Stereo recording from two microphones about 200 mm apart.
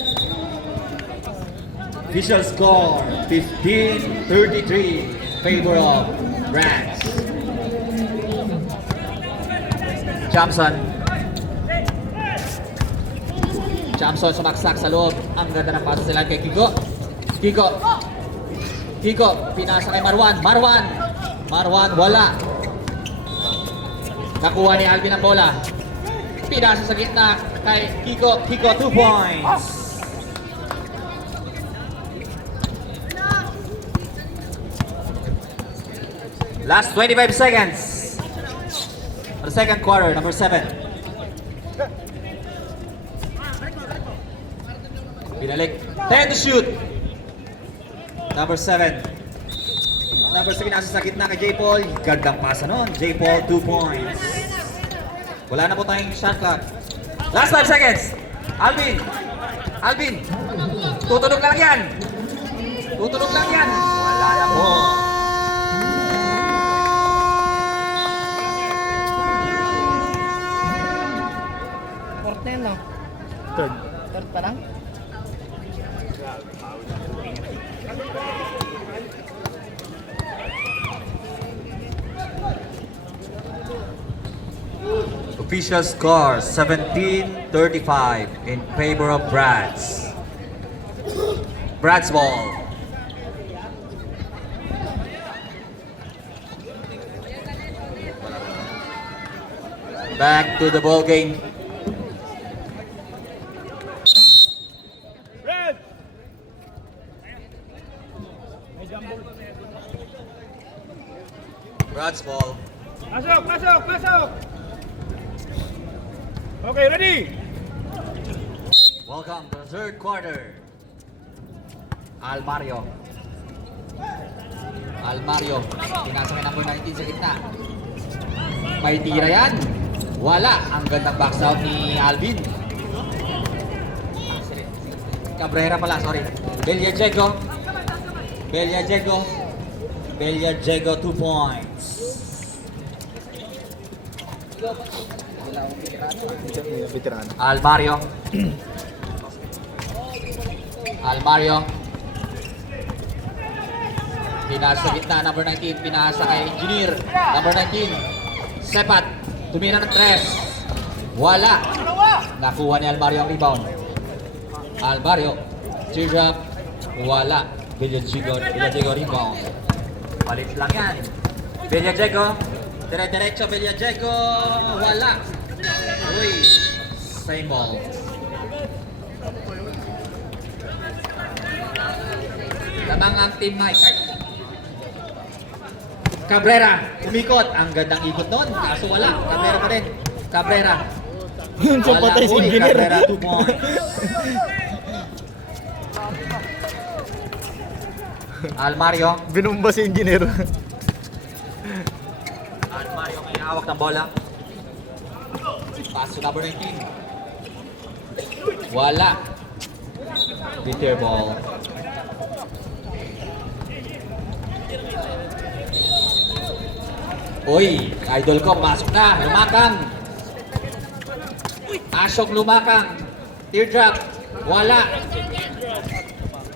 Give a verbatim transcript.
Official score fifteen thirty-three, favor of Rats. Jamson. Jamson sumaksak sa loob. Ang ganda ng paso sila kay Kiko. Kiko. Kiko, pinasa kay Marwan. Marwan. Marwan, wala. Nakuha ni Alvin ang bola. Pinasa sa gitna kay Kiko. Kiko, two points. Last twenty-five seconds. For the second quarter, number seven. Pinalik. ten to shoot. Number seven. Number seven nasa sa gitna kay J. Paul. Gandang pasa nun. J. Paul, two points. Wala na po tayong shot clock. Last five seconds. Alvin. Alvin. Tutulog lang yan. Tutulog lang yan. Wala na po. No? Third. Third pa lang? Official score seventeen thirty-five in favor of Brads. Brads ball. Back to the ball game. Brads ball. Masuk, masuk, masuk. Okay, ready? Welcome to the third quarter. Almario. Almario. Pinasa kay number nineteen sa gitna. May tira yan. Wala. Ang gandang box out ni Alvin. Cabrera pala, sorry. Beliajego. Beliajego. Beliajego, two points. Almario. Almario. Pinasa sa gitna, number nineteen. Pinasa kay Engineer. Number nineteen. Sepat. Tumira ng tres. Wala. Nakuha ni Almario ang rebound. Almario. Teardrop. Wala. Beliajego. Beliajego rebound. Palit lang yan. Beliajego. Dire-diretso Beliajego. Wala. Uy. Same ball. Lamang ang team Mike. Cabrera. Umikot. Ang gandang ikot doon. Kaso wala. Cabrera pa rin. Cabrera. Wala. Uy. Cabrera, two points. Almario. Binumba si Engineer. Almario may hawak ng bola. Pass to number nineteen. Wala. Bitter ball. Uy, idol ko, masok na. Lumakang. Asyok lumakang. Teardrop. Wala.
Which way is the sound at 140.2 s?
35° left (ahead or behind).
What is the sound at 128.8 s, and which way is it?
Speech, 30° right (ahead or behind).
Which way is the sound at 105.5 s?
50° right (ahead or behind).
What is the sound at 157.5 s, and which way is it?
Speech, 30° right (ahead or behind).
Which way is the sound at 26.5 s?
30° right (ahead or behind).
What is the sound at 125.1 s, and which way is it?
Speech, 30° right (ahead or behind).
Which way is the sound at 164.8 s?
30° right (ahead or behind).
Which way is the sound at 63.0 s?
20° right (ahead or behind).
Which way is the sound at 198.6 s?
15° left (ahead or behind).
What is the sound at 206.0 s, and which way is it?
Speech, 30° right (ahead or behind).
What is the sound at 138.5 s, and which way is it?
A man's voice, 30° left (ahead or behind).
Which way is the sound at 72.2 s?
45° right (ahead or behind).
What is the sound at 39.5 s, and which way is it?
Speech, 20° left (ahead or behind).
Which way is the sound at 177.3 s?
50° left (ahead or behind).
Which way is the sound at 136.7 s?
25° left (ahead or behind).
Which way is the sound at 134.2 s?
30° left (ahead or behind).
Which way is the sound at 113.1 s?
45° right (ahead or behind).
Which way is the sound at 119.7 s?
5° right (ahead or behind).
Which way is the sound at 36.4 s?
10° right (ahead or behind).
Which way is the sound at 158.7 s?
30° right (ahead or behind).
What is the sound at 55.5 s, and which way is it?
Speech, 30° left (ahead or behind).